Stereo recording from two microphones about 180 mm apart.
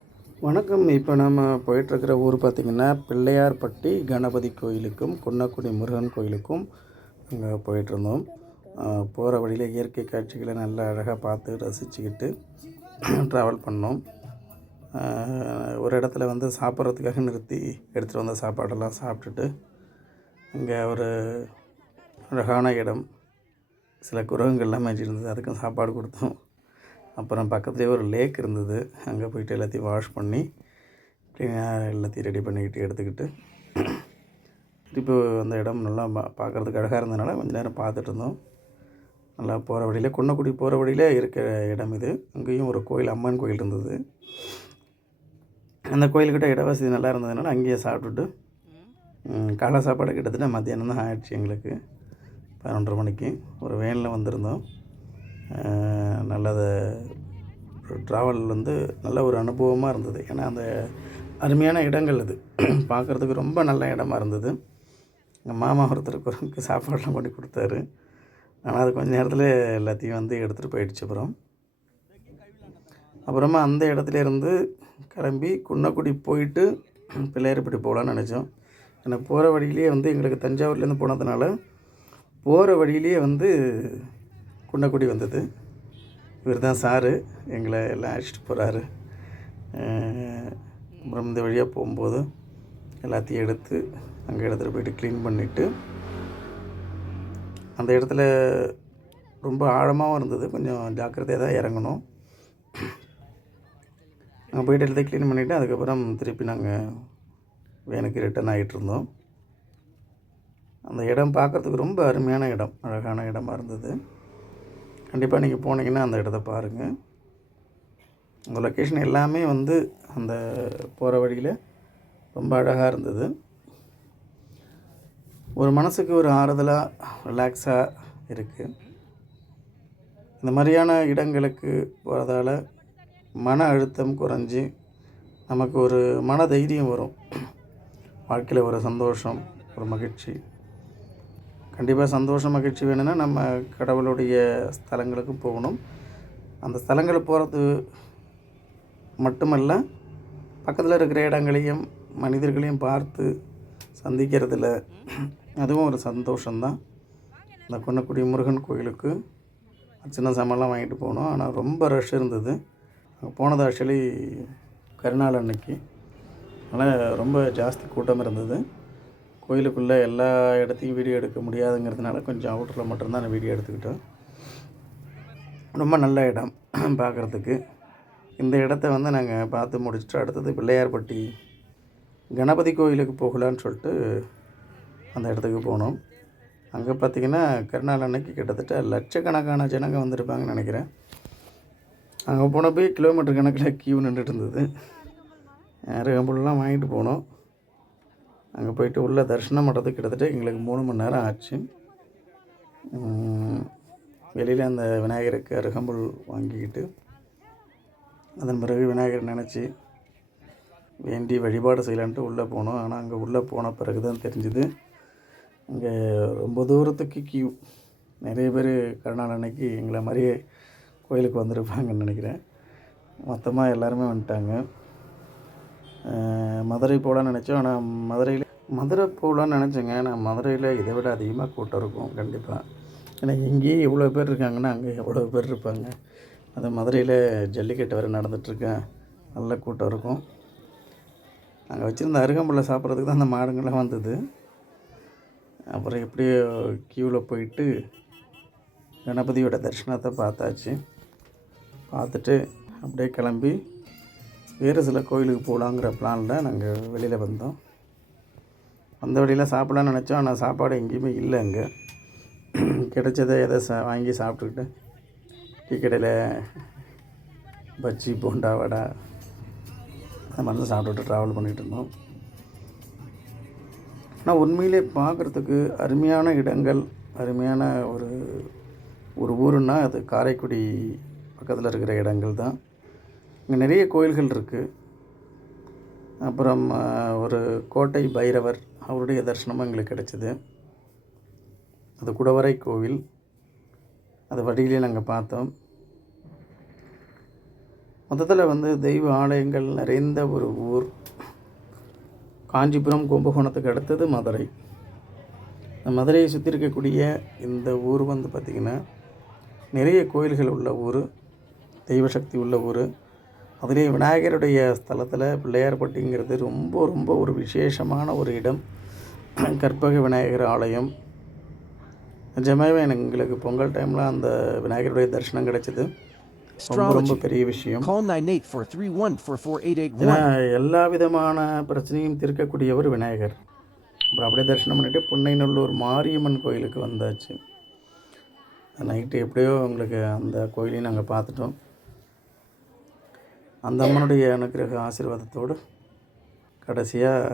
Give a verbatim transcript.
வணக்கம். இப்போ நம்ம போயிட்டுருக்கிற ஊர் பார்த்திங்கன்னா பிள்ளையார்பட்டி கணபதி கோயிலுக்கும் குன்னக்குடி முருகன் கோயிலுக்கும் அங்கே போயிட்டுருந்தோம். போகிற வழியில் இயற்கை காட்சிகளை நல்லா அழகாக பார்த்து ரசிச்சுக்கிட்டு ட்ராவல் பண்ணோம். ஒரு இடத்துல வந்து சாப்பிட்றதுக்காக நிறுத்தி எடுத்துகிட்டு வந்த சாப்பாடெல்லாம் சாப்பிட்டுட்டு அங்கே ஒரு அழகான இடம், சில குரங்குகள்லாம் மேய்ச்சி இருந்தது, அதுக்கும் சாப்பாடு கொடுத்தோம். அப்புறம் பக்கத்துலேயே ஒரு லேக் இருந்தது, அங்கே போய்ட்டு எல்லாத்தையும் வாஷ் பண்ணி எல்லாத்தையும் ரெடி பண்ணிக்கிட்டு எடுத்துக்கிட்டு திருப்பி அந்த இடம் நல்லா பார்க்குறதுக்கு அழகாக இருந்ததுனால கொஞ்சம் நேரம் பார்த்துட்டு இருந்தோம். நல்லா போகிற வழியில் குன்னக்குடி போகிற வழியில் இருக்கிற இடம் இது. அங்கேயும் ஒரு கோயில், அம்மன் கோயில் இருந்தது. அந்த கோயில்கிட்ட இடவசதி நல்லா இருந்ததுனால அங்கேயே சாப்பிட்டுட்டு காலை சாப்பாடு கிட்டத்தட்ட மத்தியானம் தான் ஆயிடுச்சு. எங்களுக்கு பதினொன்றரை மணிக்கு ஒரு வேனில் வந்திருந்தோம். நல்லது ட்ராவல் வந்து நல்ல ஒரு அனுபவமாக இருந்தது. ஏன்னா அந்த அருமையான இடங்கள் அது பார்க்குறதுக்கு ரொம்ப நல்ல இடமா இருந்தது. எங்கள் மாமா ஒருத்தருக்கு சாப்பாடெலாம் கொண்டு கொடுத்தாரு. ஆனால் அது கொஞ்சம் நேரத்தில் எல்லாத்தையும் வந்து எடுத்துகிட்டு போயிடுச்சு. அப்புறம் அப்புறமா அந்த இடத்துலேருந்து கிளம்பி குன்னக்குடி போயிட்டு பிள்ளையார்பட்டி போகலான்னு நினச்சோம். ஏன்னா போகிற வழியிலே வந்து எங்களுக்கு தஞ்சாவூர்லேருந்து போனதுனால போகிற வழியிலே வந்து குன்னக்குடி வந்தது. இவர் தான் சாரு, எங்களை எல்லாம் அழைச்சிட்டு போகிறாரு. அப்புறம் இந்த வழியாக போகும்போது எல்லாத்தையும் எடுத்து அங்கே இடத்துல போய்ட்டு க்ளீன் பண்ணிவிட்டு, அந்த இடத்துல ரொம்ப ஆழமாகவும் இருந்தது, கொஞ்சம் ஜாக்கிரதையாக தான் இறங்கணும். அங்கே போய்ட்டு எல்லாத்தையும் க்ளீன் பண்ணிவிட்டு அதுக்கப்புறம் திருப்பி நாங்கள் வேனுக்கு ரிட்டர்ன் ஆகிட்டு இருந்தோம். அந்த இடம் பார்க்குறதுக்கு ரொம்ப அருமையான இடம், அழகான இடமா இருந்தது. கண்டிப்பாக நீங்கள் போனீங்கன்னா அந்த இடத்த பாருங்கள். அந்த லொக்கேஷன் எல்லாமே வந்து அந்த போகிற வழியில் ரொம்ப அழகாக இருந்தது. ஒரு மனசுக்கு ஒரு ஆறுதலாக ரிலாக்ஸாக இருக்குது. இந்த மாதிரியான இடங்களுக்கு போகிறதால மன அழுத்தம் குறைஞ்சி நமக்கு ஒரு மன தைரியம் வரும். வாழ்க்கையில் ஒரு சந்தோஷம், ஒரு மகிழ்ச்சி. கண்டிப்பாக சந்தோஷம் மகிழ்ச்சி வேணும்னா நம்ம கடவுளுடைய ஸ்தலங்களுக்கு போகணும். அந்த ஸ்தலங்களை போகிறது மட்டுமல்ல, பக்கத்தில் இருக்கிற இடங்களையும் மனிதர்களையும் பார்த்து சந்திக்கிறதுல அதுவும் ஒரு சந்தோஷம்தான். இந்த குன்னக்குடி முருகன் கோயிலுக்கு சின்ன சாமான்லாம் வாங்கிட்டு போனோம். ஆனால் ரொம்ப ரஷ் இருந்தது. அங்கே போனது ஆக்சுவலி கருநாள் அன்னைக்கு, அதனால் ரொம்ப ஜாஸ்தி கூட்டம் இருந்தது. கோயிலுக்குள்ளே எல்லா இடத்தையும் வீடியோ எடுக்க முடியாதுங்கிறதுனால கொஞ்சம் அவுட்டரில் மட்டும்தான் நான் வீடியோ எடுத்துக்கிட்டோம். ரொம்ப நல்ல இடம் பார்க்குறதுக்கு. இந்த இடத்த வந்து நாங்கள் பார்த்து முடிச்சுட்டு அடுத்தது பிள்ளையார்பட்டி கணபதி கோயிலுக்கு போகலான்னு சொல்லிட்டு அந்த இடத்துக்கு போனோம். அங்கே பார்த்திங்கன்னா கருநாள் அன்னைக்கு கிட்டத்தட்ட லட்சக்கணக்கான ஜனங்க வந்திருப்பாங்கன்னு நினைக்கிறேன். அங்கே போனப்போ கிலோமீட்டர் கணக்கில் கியூ நின்றுட்டு இருந்தது. அருகம்புல்லாம் வாங்கிட்டு போனோம். அங்கே போயிட்டு உள்ளே தரிசனம் பண்ணுறதுக்கு கிட்டத்தட்ட எங்களுக்கு மூணு மணி நேரம் ஆச்சு. வெளியில் அந்த விநாயகருக்கு அருகம்புல் வாங்கிக்கிட்டு அதன் பிறகு விநாயகர் நினச்சி வேண்டி வழிபாடு செய்யலான்ட்டு உள்ளே போனோம். ஆனால் அங்கே உள்ளே போன பிறகு தான் தெரிஞ்சுது அங்கே ரொம்ப தூரத்துக்கு கியூ. நிறைய பேர் கருநாள் அன்னைக்கு எங்களை மாதிரியே கோயிலுக்கு வந்திருப்பாங்கன்னு நினைக்கிறேன். மொத்தமாக எல்லாருமே வந்துட்டாங்க. மதுரை போகலான்னு நினச்சோம். ஆனால் மதுரையில் மதுரை போகலான்னு நினச்சேங்க. ஆனால் மதுரையில் இதை விட அதிகமாக கூட்டம் இருக்கும் கண்டிப்பாக. ஏன்னா இங்கேயே எவ்வளோ பேர் இருக்காங்கன்னா அங்கே எவ்வளோ பேர் இருப்பாங்க. அது மதுரையில் ஜல்லிக்கட்டு வேறு நடந்துகிட்ருக்கேன், நல்ல கூட்டம் இருக்கும். அங்கே வச்சுருந்த அருகம்புல்லை சாப்பிட்றதுக்கு தான் அந்த மாடுங்கள்லாம் வந்தது. அப்புறம் எப்படியோ க்யூவில் போயிட்டு கணபதியோட தரிசனத்தை பார்த்தாச்சு. பார்த்துட்டு அப்படியே கிளம்பி வேறு சில கோயிலுக்கு போகலாங்கிற பிளானில் நாங்கள் வெளியில் வந்தோம். வந்த வழியில் சாப்பிடலான்னு நினச்சோம். ஆனால் சாப்பாடு எங்கேயுமே இல்லை. அங்கே கிடைச்சதை எதை சா வாங்கி சாப்பிட்டுக்கிட்டு டீ கடையில் பஜ்ஜி போண்டா வடை அந்த மாதிரி சாப்பிட்டுட்டு ட்ராவல் பண்ணிகிட்டு இருந்தோம். ஆனால் உண்மையிலே பார்க்குறதுக்கு அருமையான இடங்கள், அருமையான ஒரு ஒரு ஊருன்னா அது காரைக்குடி பக்கத்தில் இருக்கிற இடங்கள் தான். இங்கே நிறைய கோயில்கள் இருக்குது. அப்புறம் ஒரு கோட்டை பைரவர் அவருடைய தரிசனமும் எங்களுக்கு கிடச்சிது. அது குடவரை கோவில். அது வழியிலே நாங்கள் பார்த்தோம். மொத்தத்தில் வந்து தெய்வ ஆலயங்கள் நிறைந்த ஒரு ஊர். காஞ்சிபுரம், கும்பகோணத்துக்கு அடுத்தது மதுரை. மதுரையை சுற்றி இருக்கக்கூடிய இந்த ஊர் வந்து பார்த்திங்கன்னா நிறைய கோயில்கள் உள்ள ஊர், தெய்வசக்தி உள்ள ஊர். அதிலே விநாயகருடைய ஸ்தலத்தில் பிள்ளையார்பட்டிங்கிறது ரொம்ப ரொம்ப ஒரு விசேஷமான ஒரு இடம். கற்பக விநாயகர் ஆலயம். நிஜமாகவே எனக்கு எங்களுக்கு பொங்கல் டைமில் அந்த விநாயகருடைய தரிசனம் கிடைச்சது. ரொம்ப ரொம்ப பெரிய விஷயம். ஏன்னா எல்லா விதமான பிரச்சனையும் தீர்க்கக்கூடியவர் விநாயகர். அப்புறம் அப்படியே தரிசனம் பண்ணிவிட்டு புன்னைநல்லூர் மாரியம்மன் கோயிலுக்கு வந்தாச்சு. நைட்டு எப்படியோ உங்களுக்கு அந்த கோயிலையும் நாங்கள் பார்த்துட்டோம். அந்த அம்மனுடைய அனுக்கிரக ஆசீர்வாதத்தோடு கடைசியாக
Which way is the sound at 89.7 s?
Centre (ahead or behind).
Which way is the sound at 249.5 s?
15° left (ahead or behind).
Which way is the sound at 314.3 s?
5° right (ahead or behind).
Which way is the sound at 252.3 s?
10° right (ahead or behind).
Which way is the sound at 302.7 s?
Centre (ahead or behind).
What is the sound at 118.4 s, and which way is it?
Speech, 5° right (ahead or behind).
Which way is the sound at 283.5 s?
10° right (ahead or behind).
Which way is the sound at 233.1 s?
10° right (ahead or behind).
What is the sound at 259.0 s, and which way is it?
A man's voice, 5° right (ahead or behind).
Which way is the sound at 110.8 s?
5° right (ahead or behind).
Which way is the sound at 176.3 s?
5° right (ahead or behind).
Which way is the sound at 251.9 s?
10° left (ahead or behind).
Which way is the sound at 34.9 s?
5° right (ahead or behind).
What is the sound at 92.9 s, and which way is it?
Speech, centre (ahead or behind).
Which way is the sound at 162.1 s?
Centre (ahead or behind).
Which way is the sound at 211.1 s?
5° right (ahead or behind).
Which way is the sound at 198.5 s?
5° right (ahead or behind).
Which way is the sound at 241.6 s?
Centre (ahead or behind).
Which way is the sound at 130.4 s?
Centre (ahead or behind).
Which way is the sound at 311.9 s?
15° left (ahead or behind).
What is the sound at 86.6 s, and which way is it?
Speech, 5° right (ahead or behind).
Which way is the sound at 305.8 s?
10° right (ahead or behind).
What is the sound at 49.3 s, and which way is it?
Speech, 5° right (ahead or behind).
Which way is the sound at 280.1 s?
10° right (ahead or behind).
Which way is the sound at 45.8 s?
5° right (ahead or behind).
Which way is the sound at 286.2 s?
10° right (ahead or behind).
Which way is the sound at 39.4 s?
5° right (ahead or behind).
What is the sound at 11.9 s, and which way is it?
Speech, 10° right (ahead or behind).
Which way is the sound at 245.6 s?
Centre (ahead or behind).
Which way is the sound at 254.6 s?
10° right (ahead or behind).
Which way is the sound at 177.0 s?
10° left (ahead or behind).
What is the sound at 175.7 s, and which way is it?
Speech, centre (ahead or behind).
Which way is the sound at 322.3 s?
15° left (ahead or behind).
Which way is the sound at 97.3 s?
5° right (ahead or behind).